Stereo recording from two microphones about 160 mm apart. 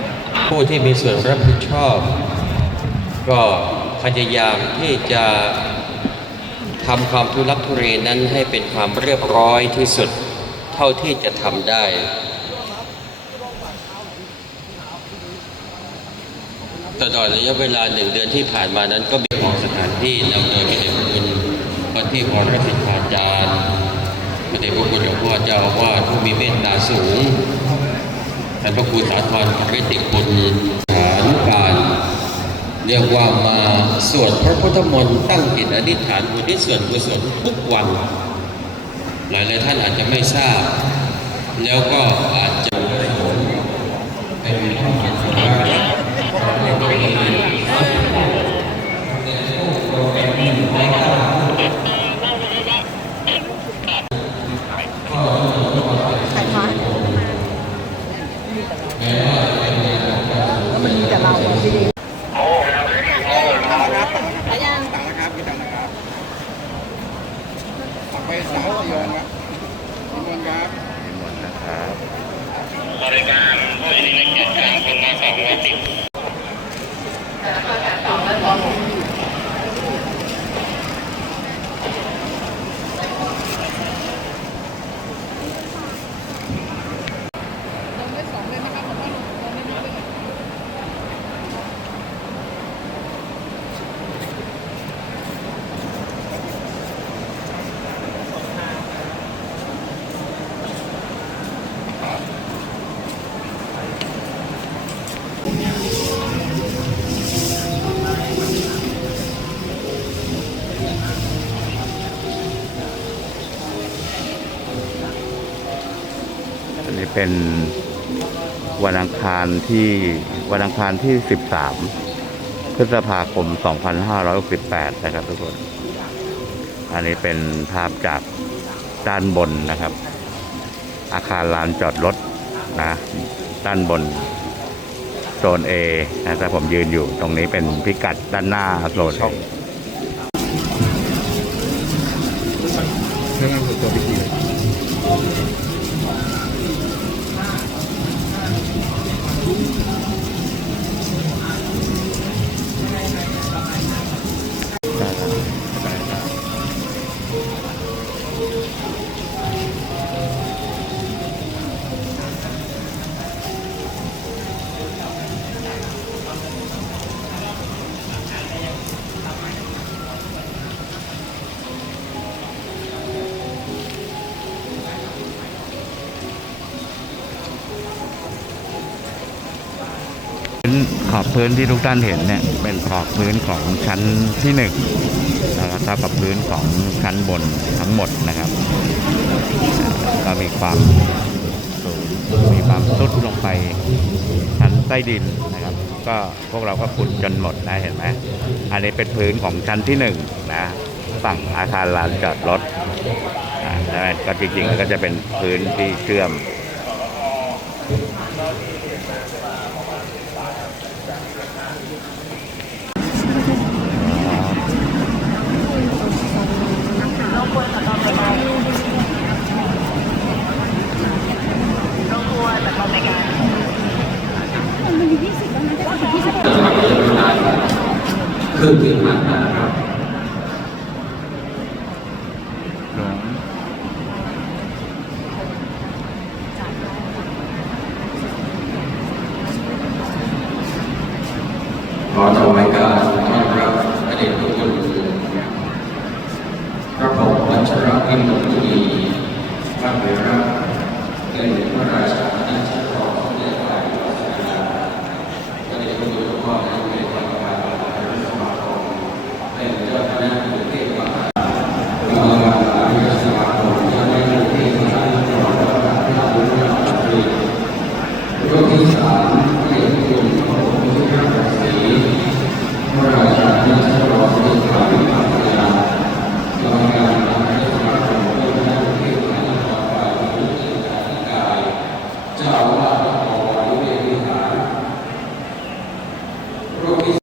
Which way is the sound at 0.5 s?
10° left (ahead or behind).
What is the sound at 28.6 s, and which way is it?
A man's voice, 85° right.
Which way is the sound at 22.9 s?
70° right (ahead or behind).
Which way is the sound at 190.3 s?
10° right (ahead or behind).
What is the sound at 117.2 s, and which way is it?
Speech, 15° right (ahead or behind).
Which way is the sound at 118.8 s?
20° right (ahead or behind).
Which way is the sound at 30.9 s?
80° right.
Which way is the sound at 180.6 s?
5° right (ahead or behind).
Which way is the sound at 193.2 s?
15° right (ahead or behind).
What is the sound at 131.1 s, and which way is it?
Speech, 15° right (ahead or behind).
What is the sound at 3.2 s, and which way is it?
A man's voice, 5° left (ahead or behind).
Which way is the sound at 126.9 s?
20° right (ahead or behind).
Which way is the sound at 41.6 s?
90° right.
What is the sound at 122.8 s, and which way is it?
Speech, 20° right (ahead or behind).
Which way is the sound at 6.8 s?
Centre (ahead or behind).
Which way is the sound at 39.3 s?
85° right.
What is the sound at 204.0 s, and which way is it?
Speech, 15° right (ahead or behind).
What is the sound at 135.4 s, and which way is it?
Speech, 15° right (ahead or behind).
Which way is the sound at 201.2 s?
15° right (ahead or behind).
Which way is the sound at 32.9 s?
85° right.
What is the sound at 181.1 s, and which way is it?
Speech, 5° right (ahead or behind).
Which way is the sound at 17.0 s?
60° right (ahead or behind).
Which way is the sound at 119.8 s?
25° right (ahead or behind).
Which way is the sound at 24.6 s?
90° right.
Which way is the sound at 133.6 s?
10° right (ahead or behind).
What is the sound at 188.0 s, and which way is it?
Speech, 5° right (ahead or behind).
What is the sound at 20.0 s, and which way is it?
Speech, 90° right.